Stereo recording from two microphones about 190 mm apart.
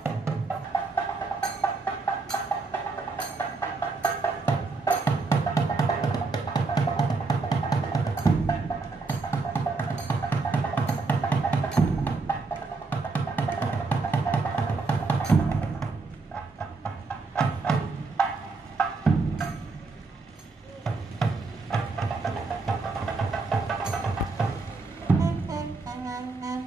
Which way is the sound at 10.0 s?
10° left (ahead or behind).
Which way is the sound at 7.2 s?
20° left (ahead or behind).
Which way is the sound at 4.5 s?
10° left (ahead or behind).